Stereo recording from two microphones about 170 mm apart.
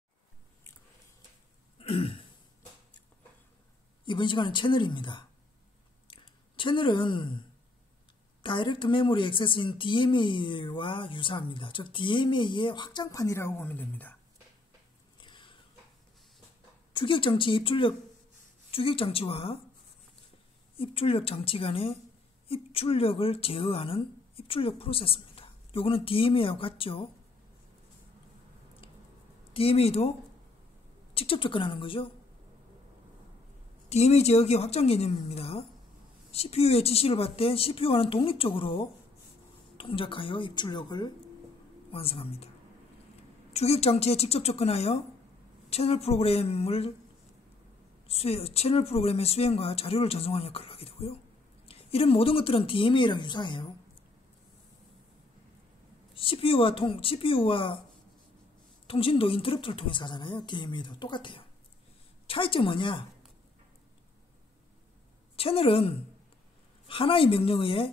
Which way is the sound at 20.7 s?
35° left (ahead or behind).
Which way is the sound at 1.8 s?
35° left (ahead or behind).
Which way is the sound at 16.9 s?
30° left (ahead or behind).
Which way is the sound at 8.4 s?
30° left (ahead or behind).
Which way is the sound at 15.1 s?
25° left (ahead or behind).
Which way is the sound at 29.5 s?
35° left (ahead or behind).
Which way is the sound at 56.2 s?
35° left (ahead or behind).